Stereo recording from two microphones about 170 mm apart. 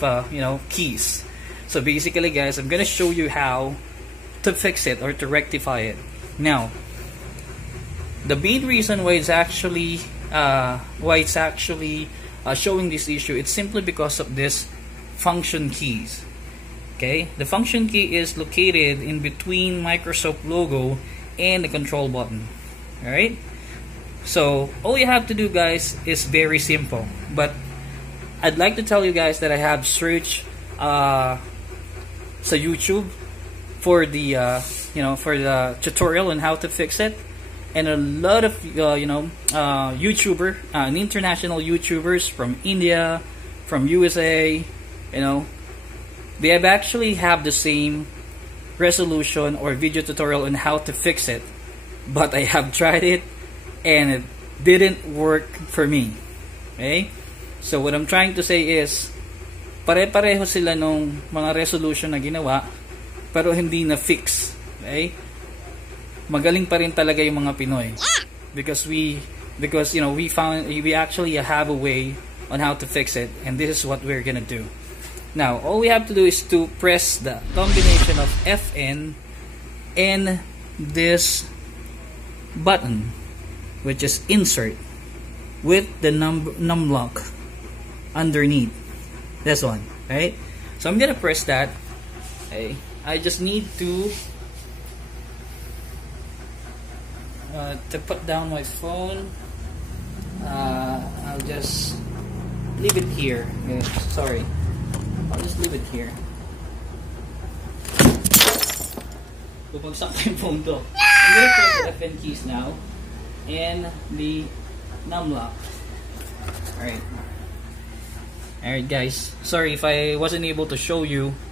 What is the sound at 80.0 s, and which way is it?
Speech, centre (ahead or behind).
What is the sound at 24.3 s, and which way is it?
A man's voice, centre (ahead or behind).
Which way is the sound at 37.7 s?
5° right (ahead or behind).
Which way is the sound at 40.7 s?
5° right (ahead or behind).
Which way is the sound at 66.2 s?
5° right (ahead or behind).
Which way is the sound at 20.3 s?
Centre (ahead or behind).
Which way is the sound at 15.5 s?
Centre (ahead or behind).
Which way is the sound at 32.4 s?
10° right (ahead or behind).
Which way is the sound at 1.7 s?
5° right (ahead or behind).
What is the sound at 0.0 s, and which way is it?
Speech, 5° right (ahead or behind).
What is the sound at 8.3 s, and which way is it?
Speech, centre (ahead or behind).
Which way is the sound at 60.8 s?
10° right (ahead or behind).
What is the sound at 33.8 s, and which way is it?
Speech, 10° right (ahead or behind).